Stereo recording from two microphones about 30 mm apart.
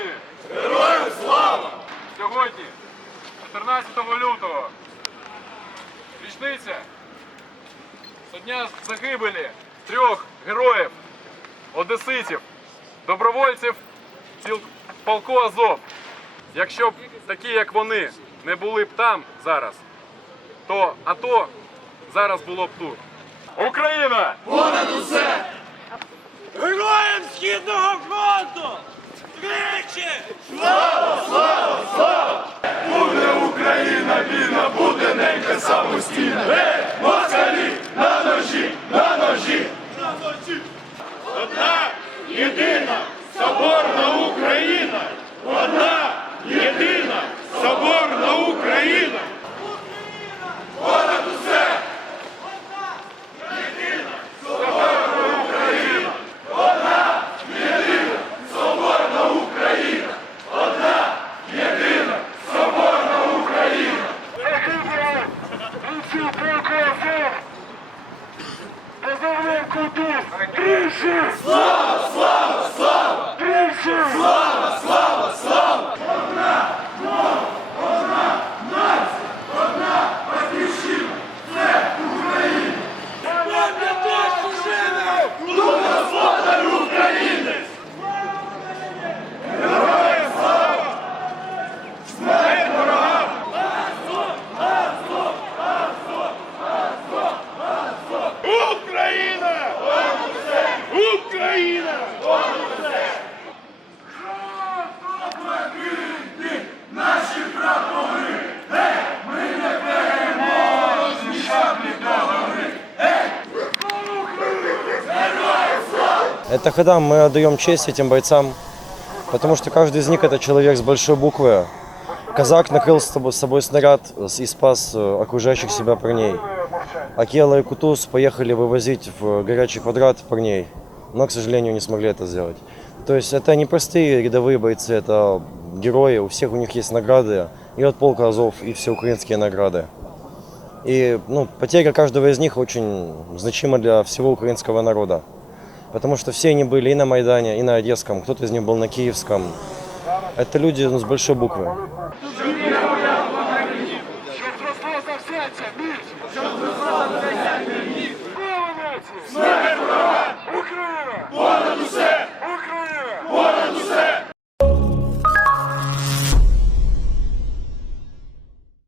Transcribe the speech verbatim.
Героям слава! Сьогодні, чотирнадцятого лютого, річниця з дня загибелі трьох героїв, одеситів, добровольців полку Азов. Якщо б такі, як вони, не були б там зараз, то АТО зараз було б тут. Україна! Понад усе! Героям Східного фронту! Тричі! Слава, слава, слава! Буде Україна вільна, буде ненька самостійна! Гей, москалі! На ножі, на ножі! На ножі! Одна, єдина, соборна Україна! Одна, єдина, соборна Україна! Понад усе! Одна, єдина, соборна Україна! Одна, єдина, соборна Україна! Одна, єдина, соборна Україна! Тричі! Слава, слава, слава! Тричі! Слава, слава, слава! Одна мова, одна нація, одна батьківщина! Це Україна! Слава Батьківщина! Тут господар України! Героям слава! Смерть ворогам! Азов! Азов! Азов! Азов! Азов! Україна! Україна! Наші прапори! Гей, ми не переможні, шаблі до гори! Гей! Героям слава! Это когда мы отдаем честь этим бойцам, потому что каждый из них это человек с большой буквы. Казак накрыл с собой снаряд и спас окружающих себя парней. Акела и Кутуз поехали вывозить в горячий квадрат парней, но, к сожалению, не смогли это сделать. То есть это не простые рядовые бойцы, это герои, у всех у них есть награды, и от полка Азов, и все украинские награды. И ну, потеря каждого из них очень значима для всего украинского народа, потому что все они были и на Майдане, и на Одесском, кто-то из них был на Киевском. Это люди ну, с большой буквы. Понад усе! Україна! Понад усе!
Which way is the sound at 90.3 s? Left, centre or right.
Centre.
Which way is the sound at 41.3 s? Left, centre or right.
Left.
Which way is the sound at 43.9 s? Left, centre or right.
Left.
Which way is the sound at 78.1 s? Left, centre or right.
Centre.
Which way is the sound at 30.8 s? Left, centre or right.
Centre.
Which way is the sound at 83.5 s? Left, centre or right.
Centre.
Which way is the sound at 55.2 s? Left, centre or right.
Centre.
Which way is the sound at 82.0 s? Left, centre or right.
Centre.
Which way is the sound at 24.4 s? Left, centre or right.
Right.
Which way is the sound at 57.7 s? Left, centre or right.
Centre.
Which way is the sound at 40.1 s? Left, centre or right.
Centre.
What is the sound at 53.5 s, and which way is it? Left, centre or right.
Crowd, left.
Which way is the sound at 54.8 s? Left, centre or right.
Centre.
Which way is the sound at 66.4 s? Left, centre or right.
Right.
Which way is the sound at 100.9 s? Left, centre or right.
Left.